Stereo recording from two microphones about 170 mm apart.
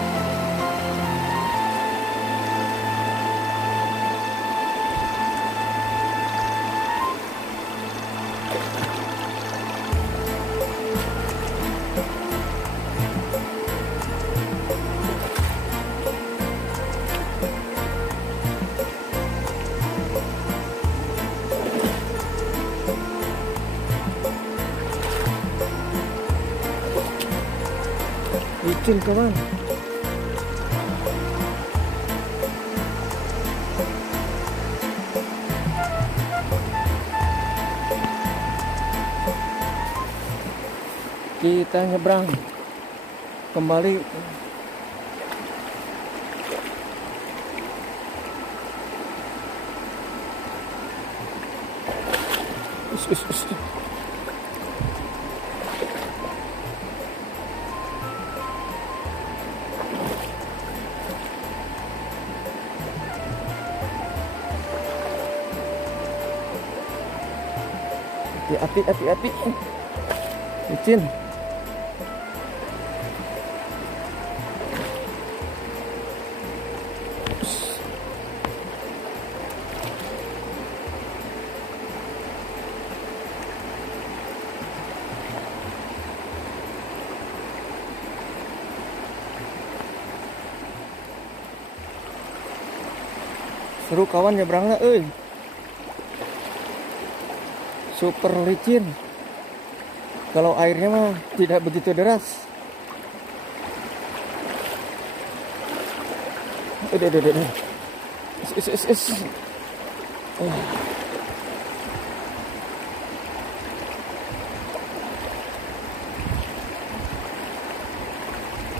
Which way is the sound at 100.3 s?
20° right (ahead or behind).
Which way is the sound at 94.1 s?
15° right (ahead or behind).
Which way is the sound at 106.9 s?
10° right (ahead or behind).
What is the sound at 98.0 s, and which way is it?
Speech, 25° right (ahead or behind).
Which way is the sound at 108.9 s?
20° right (ahead or behind).